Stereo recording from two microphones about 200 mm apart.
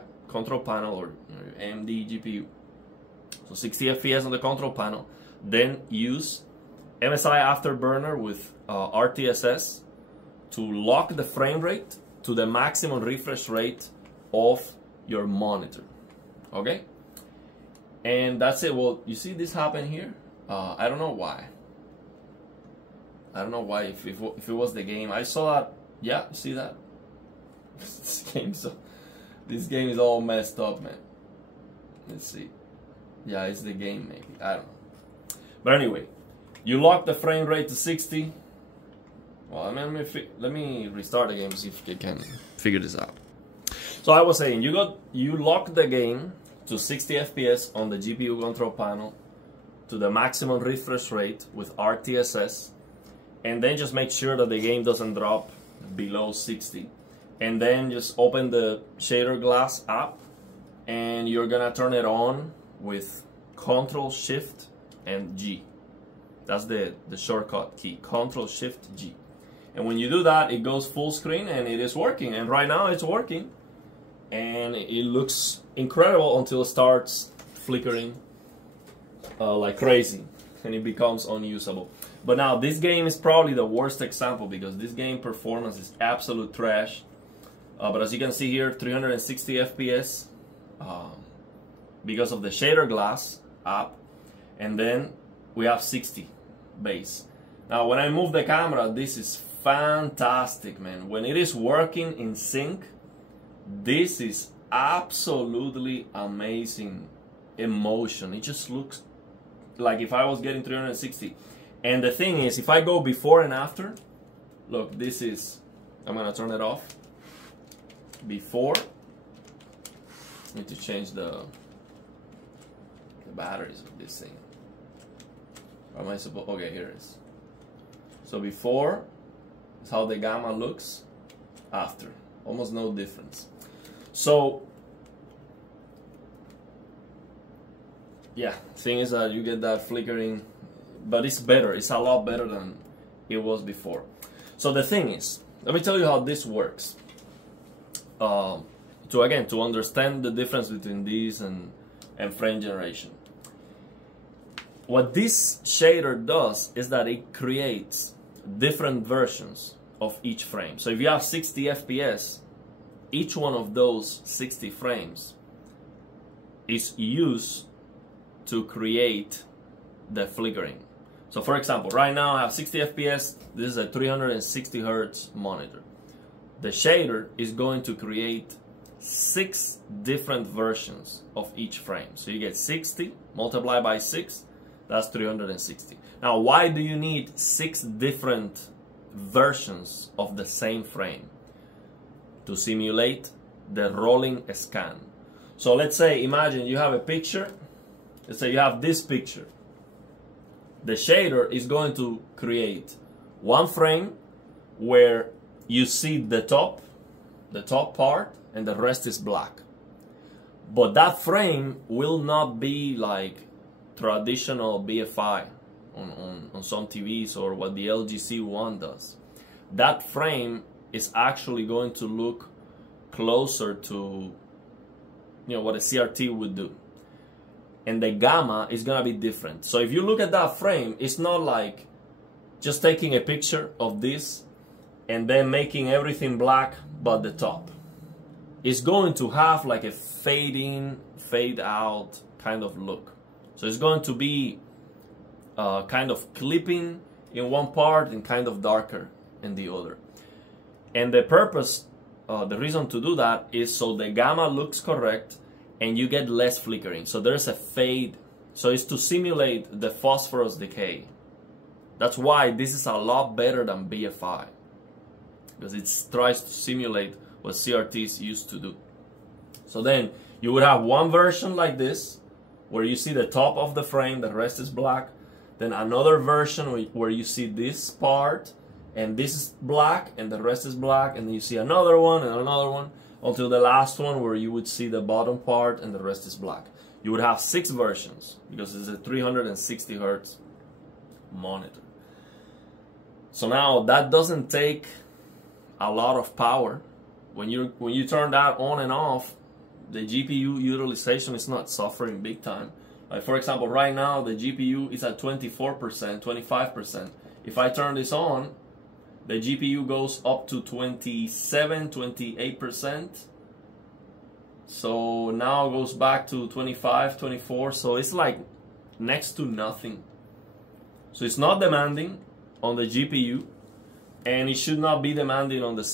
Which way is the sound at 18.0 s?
10° left (ahead or behind).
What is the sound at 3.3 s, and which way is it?
Speech, 10° left (ahead or behind).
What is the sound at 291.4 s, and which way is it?
Speech, 10° left (ahead or behind).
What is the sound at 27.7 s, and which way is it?
Speech, 10° left (ahead or behind).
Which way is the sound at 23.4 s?
10° left (ahead or behind).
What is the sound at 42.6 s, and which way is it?
Speech, 60° left (ahead or behind).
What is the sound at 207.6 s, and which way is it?
Speech, 15° left (ahead or behind).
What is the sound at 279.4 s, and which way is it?
Speech, 20° left (ahead or behind).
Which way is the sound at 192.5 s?
10° left (ahead or behind).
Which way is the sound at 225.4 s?
10° left (ahead or behind).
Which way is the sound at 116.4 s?
15° left (ahead or behind).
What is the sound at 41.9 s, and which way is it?
Speech, 40° left (ahead or behind).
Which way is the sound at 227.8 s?
10° left (ahead or behind).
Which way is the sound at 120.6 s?
15° left (ahead or behind).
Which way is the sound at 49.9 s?
15° left (ahead or behind).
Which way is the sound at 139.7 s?
15° left (ahead or behind).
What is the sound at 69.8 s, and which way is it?
Speech, 5° left (ahead or behind).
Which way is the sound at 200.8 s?
10° left (ahead or behind).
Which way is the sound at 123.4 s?
15° left (ahead or behind).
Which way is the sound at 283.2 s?
10° left (ahead or behind).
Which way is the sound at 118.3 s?
15° left (ahead or behind).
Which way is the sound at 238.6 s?
20° left (ahead or behind).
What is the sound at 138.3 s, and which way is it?
Speech, 20° left (ahead or behind).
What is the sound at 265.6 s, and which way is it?
Speech, 10° left (ahead or behind).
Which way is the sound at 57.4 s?
10° left (ahead or behind).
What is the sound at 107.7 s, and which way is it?
A man's voice, 10° left (ahead or behind).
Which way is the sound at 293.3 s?
10° left (ahead or behind).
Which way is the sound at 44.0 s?
15° left (ahead or behind).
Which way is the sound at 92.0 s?
5° left (ahead or behind).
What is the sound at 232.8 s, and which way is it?
Speech, 20° left (ahead or behind).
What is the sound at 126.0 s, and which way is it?
Speech, 15° left (ahead or behind).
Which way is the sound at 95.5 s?
5° left (ahead or behind).